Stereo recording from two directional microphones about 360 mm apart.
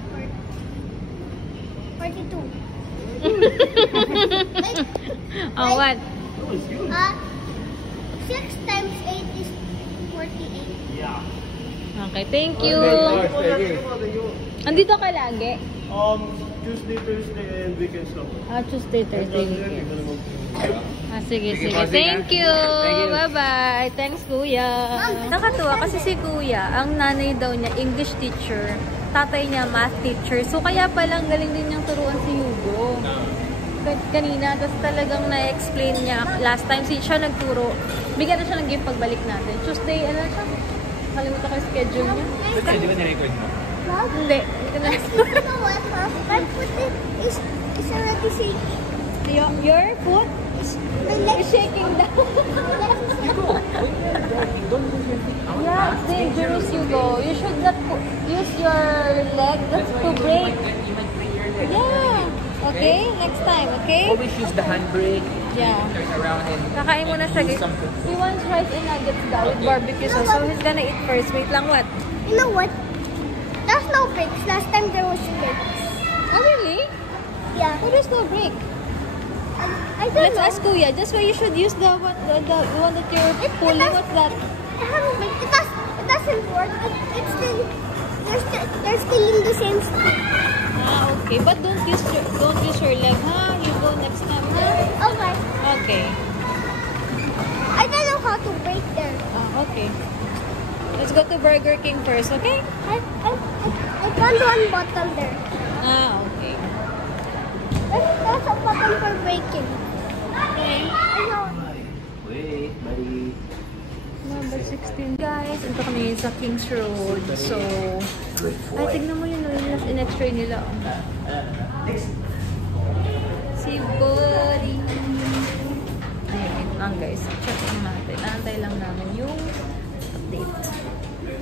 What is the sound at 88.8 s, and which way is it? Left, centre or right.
Speech, centre.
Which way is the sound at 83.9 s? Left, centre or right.
Centre.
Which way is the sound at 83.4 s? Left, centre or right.
Centre.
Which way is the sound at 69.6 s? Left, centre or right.
Centre.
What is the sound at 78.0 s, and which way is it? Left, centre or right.
A woman's voice, left.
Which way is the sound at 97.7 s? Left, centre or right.
Centre.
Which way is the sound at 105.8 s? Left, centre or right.
Left.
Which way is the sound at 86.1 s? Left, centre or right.
Centre.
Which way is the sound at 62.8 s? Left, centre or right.
Centre.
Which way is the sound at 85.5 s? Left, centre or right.
Centre.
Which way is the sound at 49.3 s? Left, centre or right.
Left.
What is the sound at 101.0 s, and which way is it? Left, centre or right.
Speech, left.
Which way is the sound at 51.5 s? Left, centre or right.
Left.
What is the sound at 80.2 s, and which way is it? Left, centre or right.
A woman's voice, left.